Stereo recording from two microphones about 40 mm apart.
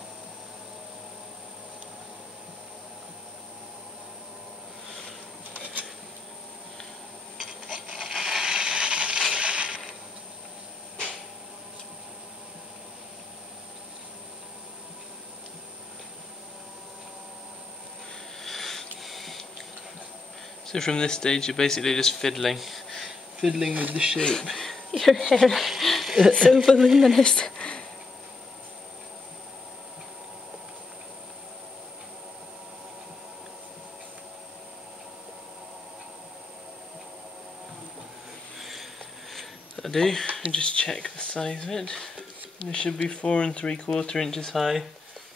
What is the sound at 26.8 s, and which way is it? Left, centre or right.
A woman's voice, centre.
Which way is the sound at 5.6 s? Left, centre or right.
Right.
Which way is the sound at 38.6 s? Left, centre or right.
Centre.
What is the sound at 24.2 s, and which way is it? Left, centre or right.
Speech, left.